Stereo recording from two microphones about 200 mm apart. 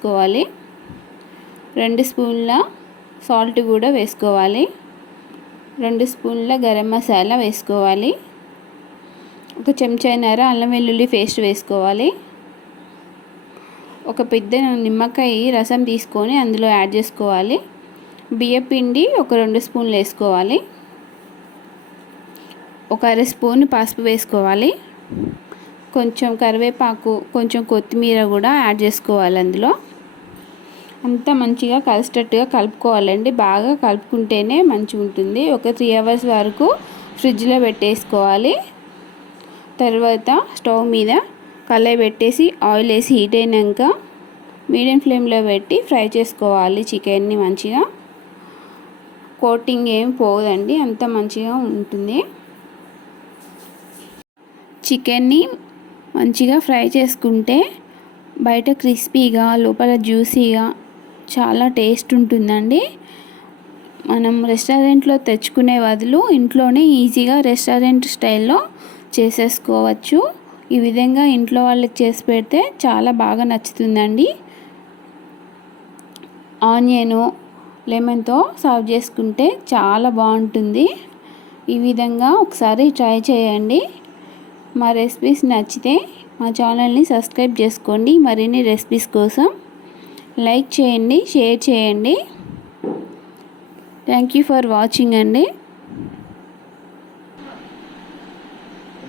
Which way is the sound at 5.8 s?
35° left (ahead or behind).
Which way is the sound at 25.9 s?
35° left (ahead or behind).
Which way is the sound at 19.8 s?
35° left (ahead or behind).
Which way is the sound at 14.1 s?
40° left (ahead or behind).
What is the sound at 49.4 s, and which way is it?
A woman's voice, 35° left (ahead or behind).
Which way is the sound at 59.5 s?
45° left (ahead or behind).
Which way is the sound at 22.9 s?
40° left (ahead or behind).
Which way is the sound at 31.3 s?
30° left (ahead or behind).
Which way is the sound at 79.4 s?
35° left (ahead or behind).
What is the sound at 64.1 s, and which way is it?
Speech, 40° left (ahead or behind).